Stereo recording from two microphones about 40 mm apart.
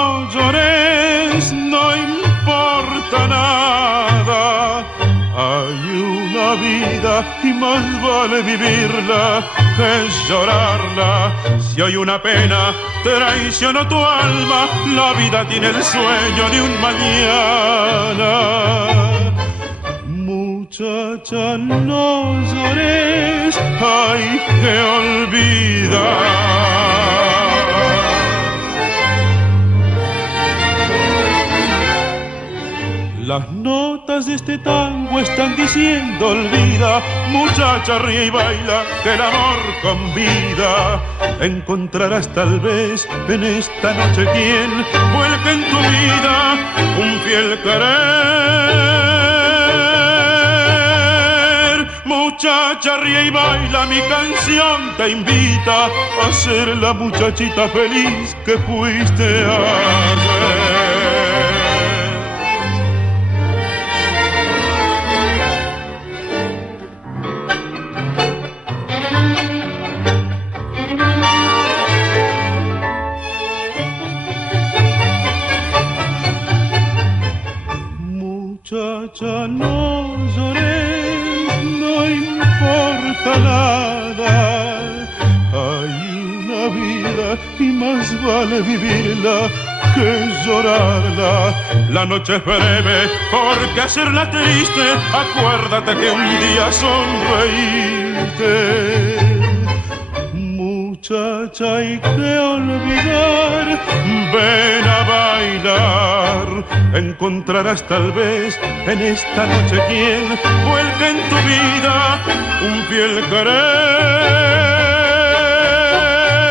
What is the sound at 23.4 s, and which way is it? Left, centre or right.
Music, right.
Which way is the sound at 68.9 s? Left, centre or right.
Right.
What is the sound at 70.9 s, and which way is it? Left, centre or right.
Music, right.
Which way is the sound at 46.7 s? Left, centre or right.
Right.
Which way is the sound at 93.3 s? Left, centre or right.
Right.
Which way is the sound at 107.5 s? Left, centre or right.
Right.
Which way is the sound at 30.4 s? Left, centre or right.
Right.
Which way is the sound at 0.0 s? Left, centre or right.
Right.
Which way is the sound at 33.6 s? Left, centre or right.
Right.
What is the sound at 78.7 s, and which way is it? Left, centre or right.
Music, right.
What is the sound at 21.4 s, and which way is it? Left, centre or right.
Music, right.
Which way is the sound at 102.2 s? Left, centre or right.
Right.